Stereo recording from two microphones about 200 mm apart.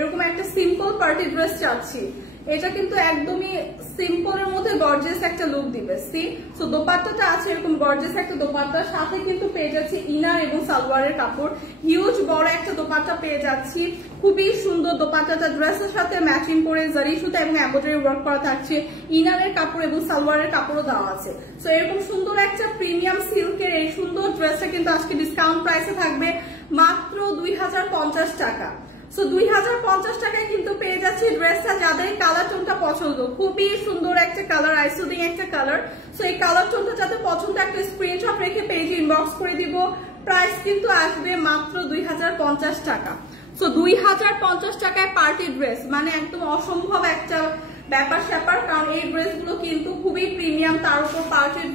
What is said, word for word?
এরকম একটা simple party dress চাচ্ছি, এটা কিন্তু একদমই সিম্পলের মধ্যে গর্জিয়াস একটা লুক দিবে। সি সো দোপাট্টাটা আছে এরকম গর্জিয়াস একটা দোপাট্টা, সাথে কিন্তু পেয়ে যাচ্ছি ইনার এবং সালোয়ারের কাপড়, হিউজ বড় একটা দোপাট্টা পেয়ে যাচ্ছি। খুবই সুন্দর দোপাট্টাটা ড্রেসের সাথে ম্যাচিং করে জারি সুতা এবং এমব্রয়ডারি ওয়ার্ক করা থাকছে, ইনারের কাপড় এবং সালোয়ারের কাপড়ও দেওয়া আছে। সো এরকম সুন্দর একটা প্রিমিয়াম সিল্কের এই সুন্দর ড্রেসটা কিন্তু আজকে ডিসকাউন্ট প্রাইসে থাকবে মাত্র দুই হাজার পঞ্চাশ টাকা। সো দুই হাজার পঞ্চাশ টাকায় কিন্তু পেয়ে যাচ্ছি ড্রেসটা। যাদের কালার টোনটা পছন্দ, খুবই সুন্দর একটা কালার, আইসুদিং একটা কালার। সো এই কালার টোনটা যাতে পছন্দ একটা স্ক্রিনশট রেখে পেজে ইনবক্স করে দিব। প্রাইস কিন্তু আসবে মাত্র দুই হাজার পঞ্চাশ টাকা। সো দুই হাজার পঞ্চাশ টাকায় পার্টি ড্রেস মানে একদম অসম্ভব একটা ব্যাপার স্যাপার, কারণ এই ড্রেসগুলো কিন্তু খুবই প্রিমিয়াম, তার উপর পার্টি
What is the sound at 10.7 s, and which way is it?
A woman's voice, 15° left (ahead or behind).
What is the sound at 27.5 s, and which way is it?
A woman's voice, 10° left (ahead or behind).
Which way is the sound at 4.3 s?
15° left (ahead or behind).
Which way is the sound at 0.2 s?
15° left (ahead or behind).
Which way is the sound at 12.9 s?
10° left (ahead or behind).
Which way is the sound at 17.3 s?
15° left (ahead or behind).